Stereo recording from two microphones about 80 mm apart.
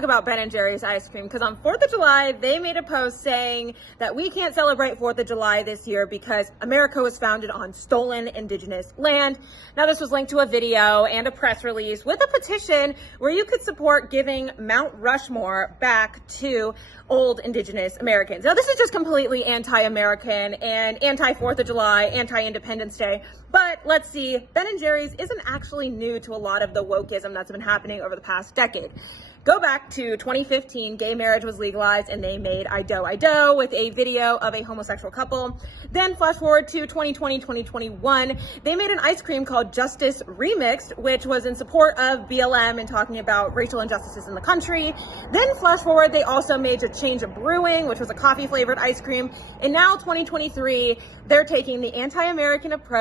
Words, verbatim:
about Ben and Jerry's ice cream, because on fourth of July they made a post saying that we can't celebrate fourth of July this year because America was founded on stolen indigenous land. Now this was linked to a video and a press release with a petition where you could support giving Mount Rushmore back to old indigenous Americans. Now this is just completely anti-American and anti-fourth of July, anti-Independence Day. But let's see, Ben and Jerry's isn't actually new to a lot of the wokeism that's been happening over the past decade. Go back to twenty fifteen, gay marriage was legalized and they made I Do, I Do with a video of a homosexual couple. Then flash forward to twenty twenty, twenty twenty-one, they made an ice cream called Justice Remixed, which was in support of B L M and talking about racial injustices in the country. Then flash forward, they also made A Change of Brewing, which was a coffee flavored ice cream. And now twenty twenty-three, they're taking the anti-American approach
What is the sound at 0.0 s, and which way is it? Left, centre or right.
Speech, left.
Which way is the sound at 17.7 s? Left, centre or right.
Left.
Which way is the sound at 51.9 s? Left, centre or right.
Left.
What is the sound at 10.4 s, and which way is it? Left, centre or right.
A woman's voice, left.